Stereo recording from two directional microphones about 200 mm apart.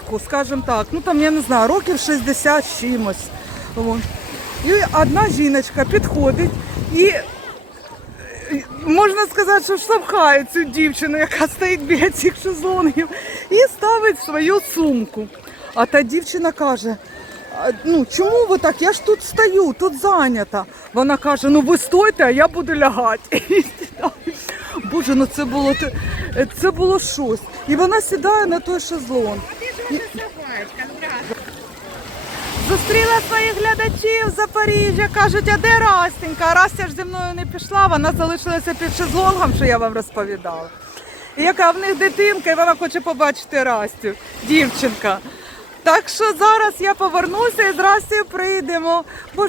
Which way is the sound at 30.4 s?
55° right (ahead or behind).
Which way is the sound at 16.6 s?
20° right (ahead or behind).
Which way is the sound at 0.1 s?
10° right (ahead or behind).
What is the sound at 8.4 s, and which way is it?
Speech, 5° right (ahead or behind).